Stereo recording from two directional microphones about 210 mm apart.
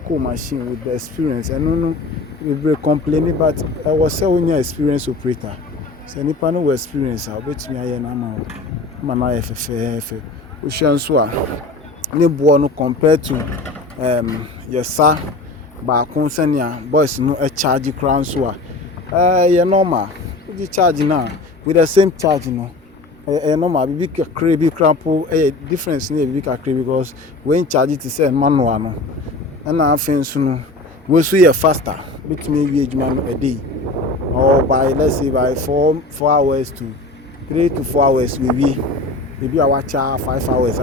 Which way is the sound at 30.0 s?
40° right (ahead or behind).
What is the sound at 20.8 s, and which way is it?
Speech, 35° right (ahead or behind).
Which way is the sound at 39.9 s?
45° right (ahead or behind).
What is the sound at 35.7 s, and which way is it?
Speech, 40° right (ahead or behind).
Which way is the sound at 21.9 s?
15° right (ahead or behind).